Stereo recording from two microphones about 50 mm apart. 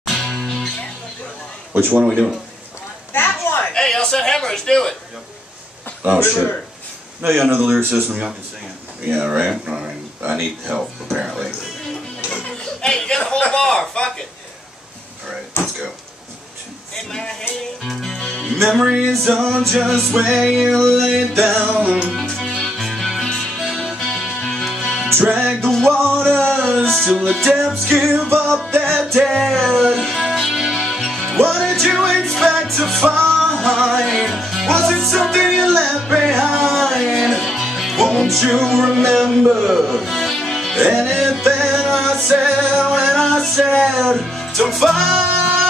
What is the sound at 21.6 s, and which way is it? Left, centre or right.
Music, centre.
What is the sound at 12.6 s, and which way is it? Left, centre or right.
Chuckle, centre.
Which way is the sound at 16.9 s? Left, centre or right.
Centre.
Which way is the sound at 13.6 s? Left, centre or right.
Centre.